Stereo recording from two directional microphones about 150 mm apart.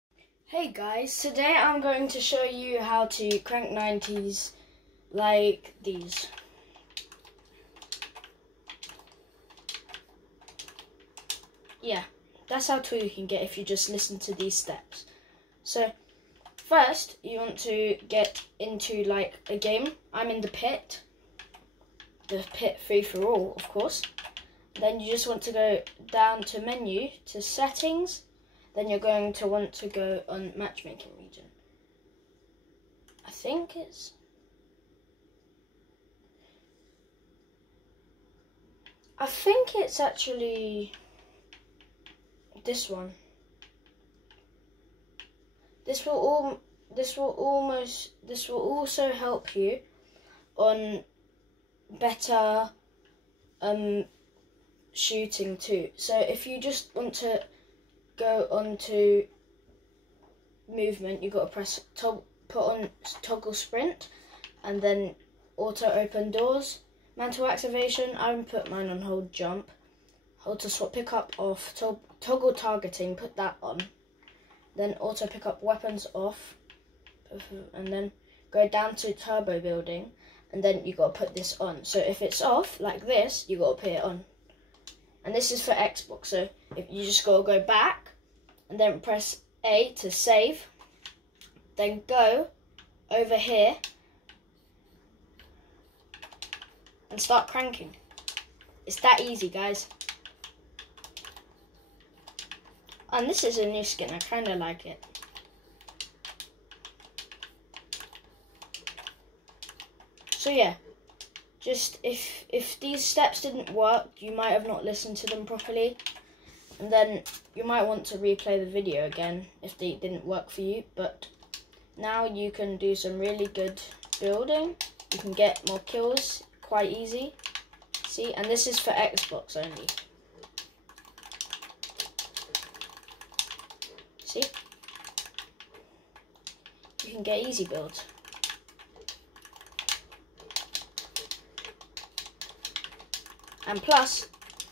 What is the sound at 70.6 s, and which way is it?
Speech, 35° right (ahead or behind).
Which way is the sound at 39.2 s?
20° right (ahead or behind).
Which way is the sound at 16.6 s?
40° right (ahead or behind).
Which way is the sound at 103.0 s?
45° right (ahead or behind).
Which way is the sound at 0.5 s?
75° right (ahead or behind).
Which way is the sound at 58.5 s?
25° right (ahead or behind).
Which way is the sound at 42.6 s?
30° right (ahead or behind).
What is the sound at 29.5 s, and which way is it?
Speech, 40° right (ahead or behind).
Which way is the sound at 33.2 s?
30° right (ahead or behind).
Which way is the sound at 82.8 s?
35° right (ahead or behind).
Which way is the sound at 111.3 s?
45° right (ahead or behind).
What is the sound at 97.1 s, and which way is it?
Speech, 45° right (ahead or behind).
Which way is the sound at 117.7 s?
35° right (ahead or behind).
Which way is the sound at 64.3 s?
30° right (ahead or behind).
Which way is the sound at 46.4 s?
25° right (ahead or behind).